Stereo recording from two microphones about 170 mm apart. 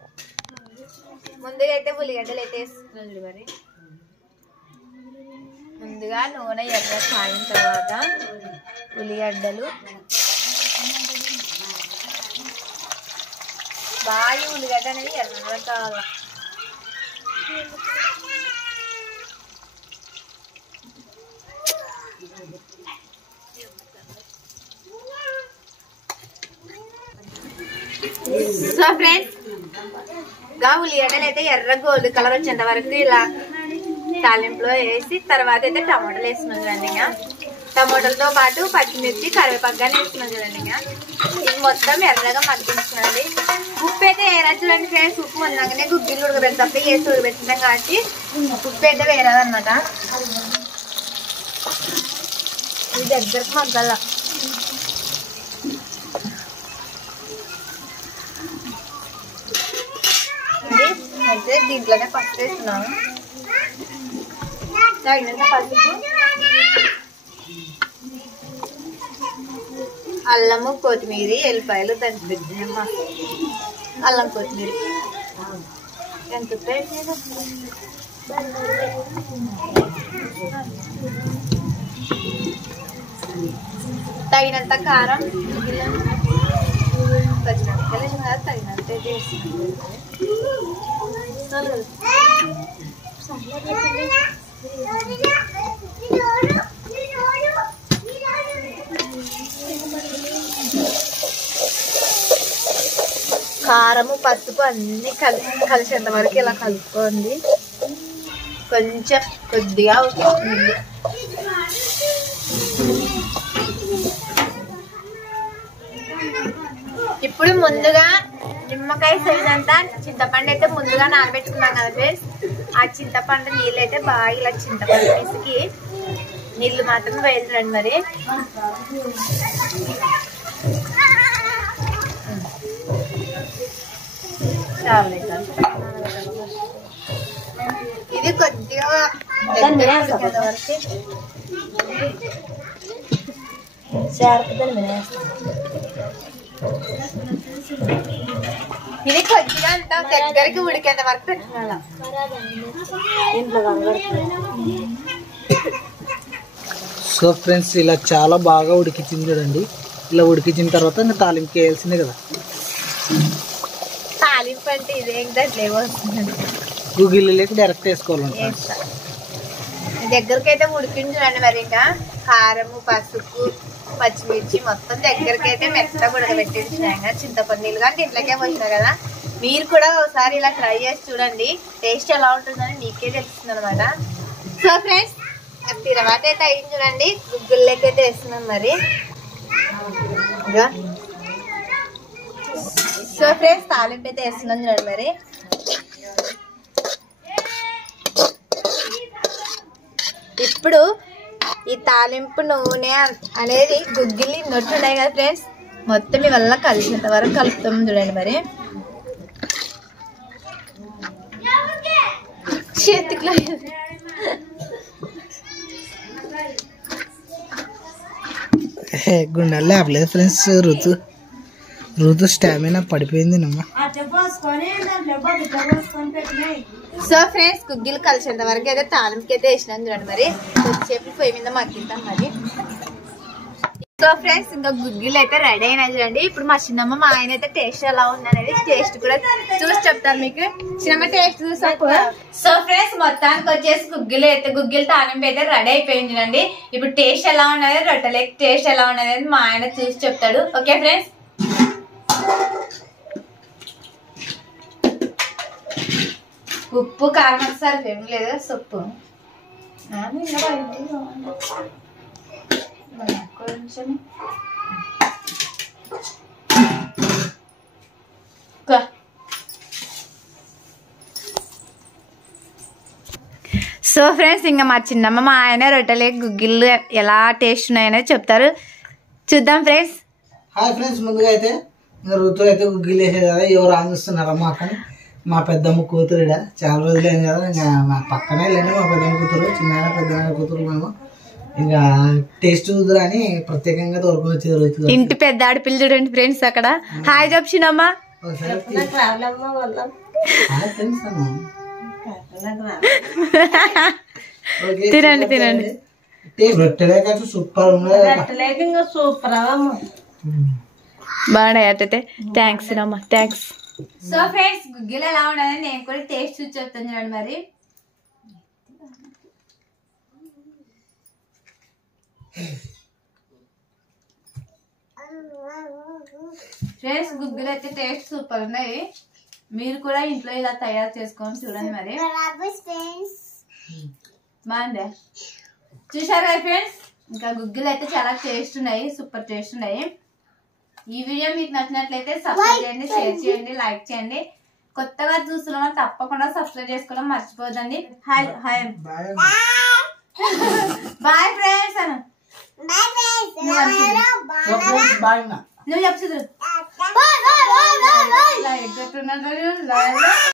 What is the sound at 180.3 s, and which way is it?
A woman's voice, centre (ahead or behind).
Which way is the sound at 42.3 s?
20° right (ahead or behind).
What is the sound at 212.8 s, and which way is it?
A child's voice, 10° right (ahead or behind).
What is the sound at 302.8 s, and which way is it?
A woman's voice, 15° right (ahead or behind).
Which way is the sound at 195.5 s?
5° left (ahead or behind).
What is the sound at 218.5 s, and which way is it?
A woman's voice, 5° right (ahead or behind).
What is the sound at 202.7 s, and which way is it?
A child's voice, 20° right (ahead or behind).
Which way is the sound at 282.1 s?
10° right (ahead or behind).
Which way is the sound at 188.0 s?
10° right (ahead or behind).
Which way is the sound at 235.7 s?
15° right (ahead or behind).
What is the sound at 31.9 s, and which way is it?
A woman's voice, 5° right (ahead or behind).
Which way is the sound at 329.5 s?
20° left (ahead or behind).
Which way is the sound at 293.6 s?
10° right (ahead or behind).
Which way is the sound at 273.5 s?
10° right (ahead or behind).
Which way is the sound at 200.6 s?
35° right (ahead or behind).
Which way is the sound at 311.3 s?
20° right (ahead or behind).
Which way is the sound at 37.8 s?
10° right (ahead or behind).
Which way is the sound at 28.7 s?
5° right (ahead or behind).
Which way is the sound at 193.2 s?
15° right (ahead or behind).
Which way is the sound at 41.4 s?
5° right (ahead or behind).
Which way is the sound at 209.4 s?
Centre (ahead or behind).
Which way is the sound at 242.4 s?
5° left (ahead or behind).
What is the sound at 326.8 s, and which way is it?
Speech, 15° left (ahead or behind).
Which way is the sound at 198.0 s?
Centre (ahead or behind).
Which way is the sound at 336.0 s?
15° left (ahead or behind).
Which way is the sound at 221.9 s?
Centre (ahead or behind).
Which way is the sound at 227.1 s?
5° right (ahead or behind).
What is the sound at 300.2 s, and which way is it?
A woman's voice, 10° right (ahead or behind).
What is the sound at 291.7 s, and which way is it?
Speech, 10° right (ahead or behind).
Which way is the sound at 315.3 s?
15° left (ahead or behind).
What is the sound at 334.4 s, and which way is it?
Speech, 10° left (ahead or behind).